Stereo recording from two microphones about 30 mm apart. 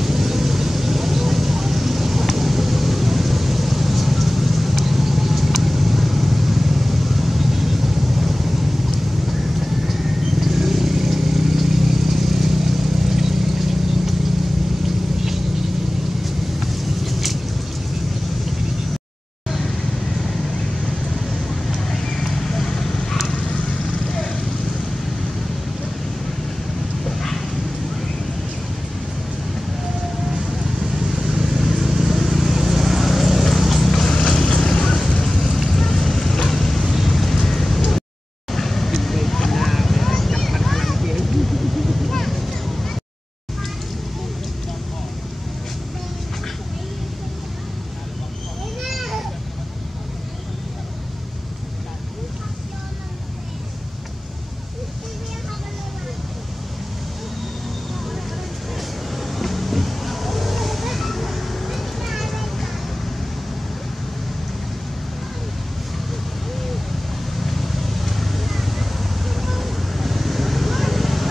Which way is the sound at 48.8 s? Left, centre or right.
Centre.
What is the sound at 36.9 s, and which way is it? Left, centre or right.
Vehicle, centre.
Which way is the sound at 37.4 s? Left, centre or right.
Centre.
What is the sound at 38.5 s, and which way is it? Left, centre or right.
Vehicle, centre.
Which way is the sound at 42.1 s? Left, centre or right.
Centre.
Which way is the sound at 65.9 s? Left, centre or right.
Centre.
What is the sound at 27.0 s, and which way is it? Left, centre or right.
Dog, centre.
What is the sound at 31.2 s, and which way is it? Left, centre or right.
Vehicle, centre.